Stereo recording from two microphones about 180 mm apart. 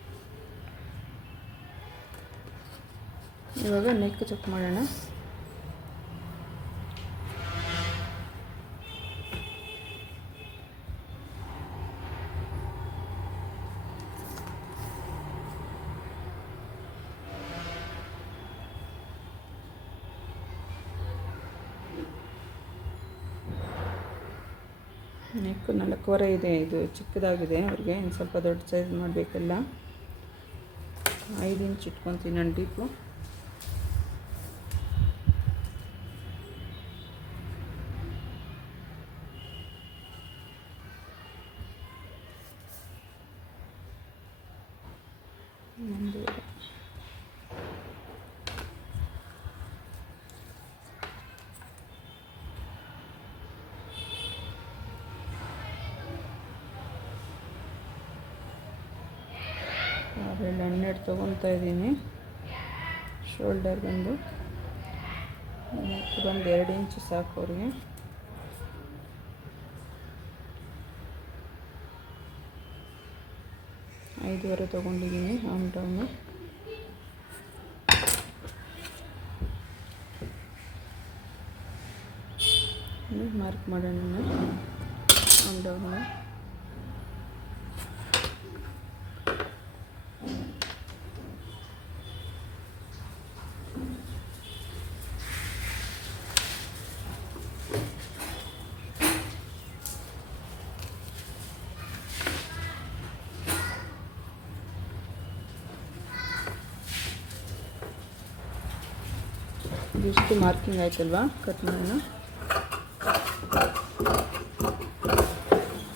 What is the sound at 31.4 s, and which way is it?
Speech, 30° right (ahead or behind).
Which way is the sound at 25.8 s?
30° right (ahead or behind).